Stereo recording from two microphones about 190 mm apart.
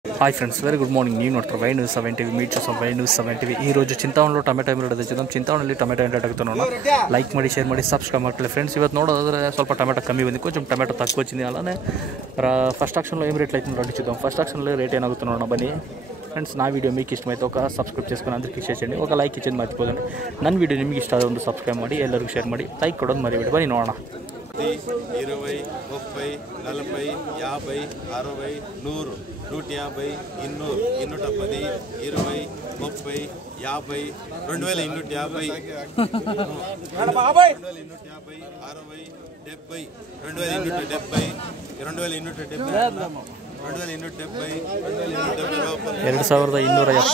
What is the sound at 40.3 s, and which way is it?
Speech, centre (ahead or behind).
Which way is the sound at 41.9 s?
5° left (ahead or behind).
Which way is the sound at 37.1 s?
25° right (ahead or behind).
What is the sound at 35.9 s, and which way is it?
Speech, 30° left (ahead or behind).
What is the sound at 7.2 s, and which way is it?
Speech, 15° right (ahead or behind).